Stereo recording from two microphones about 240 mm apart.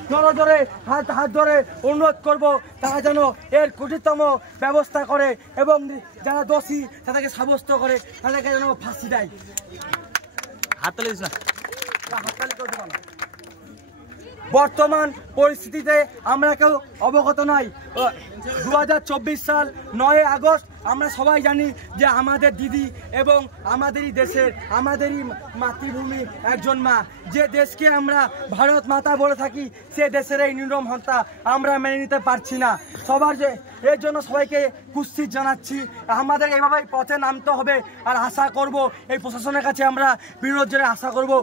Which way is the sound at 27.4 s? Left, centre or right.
Right.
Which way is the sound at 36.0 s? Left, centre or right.
Centre.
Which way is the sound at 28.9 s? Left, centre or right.
Centre.